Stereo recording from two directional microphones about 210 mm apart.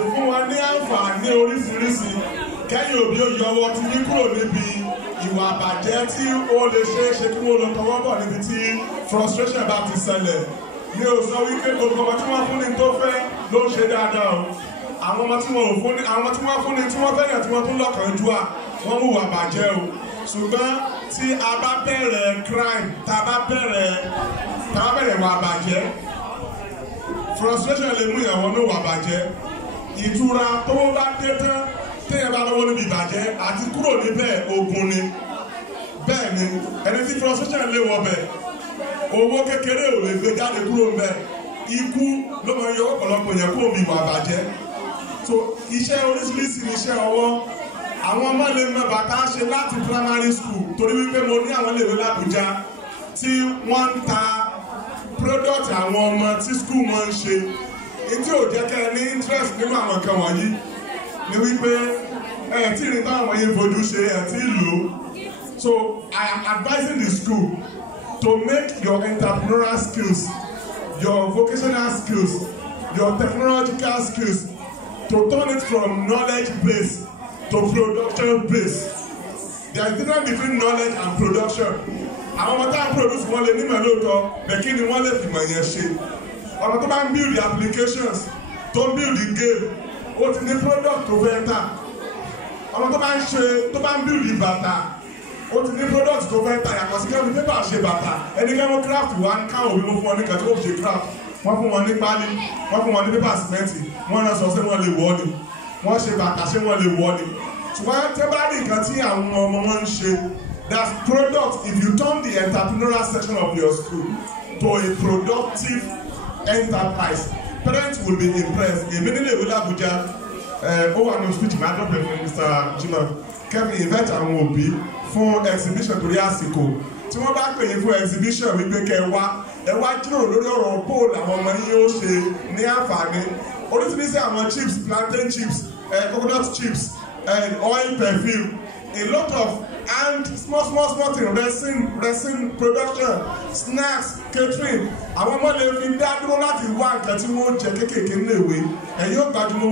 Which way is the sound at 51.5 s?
50° left (ahead or behind).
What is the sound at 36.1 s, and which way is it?
Speech, 55° left (ahead or behind).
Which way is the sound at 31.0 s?
55° left (ahead or behind).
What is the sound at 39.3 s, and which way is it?
Speech, 55° left (ahead or behind).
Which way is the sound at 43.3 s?
55° left (ahead or behind).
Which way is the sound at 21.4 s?
60° left (ahead or behind).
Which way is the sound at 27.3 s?
55° left (ahead or behind).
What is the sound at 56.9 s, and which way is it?
Speech, 55° left (ahead or behind).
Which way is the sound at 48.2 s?
50° left (ahead or behind).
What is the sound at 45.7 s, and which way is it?
A man's voice, 45° left (ahead or behind).